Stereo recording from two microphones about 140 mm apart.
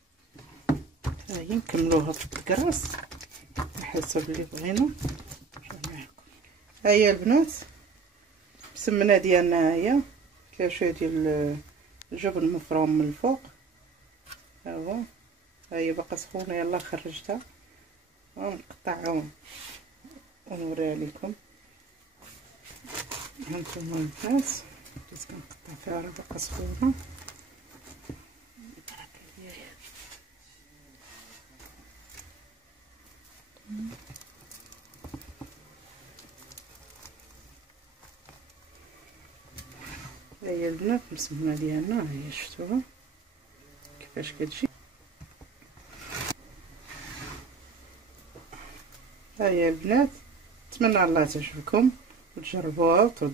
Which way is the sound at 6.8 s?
90° right.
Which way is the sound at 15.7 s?
75° right (ahead or behind).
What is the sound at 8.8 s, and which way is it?
Speech, 60° right (ahead or behind).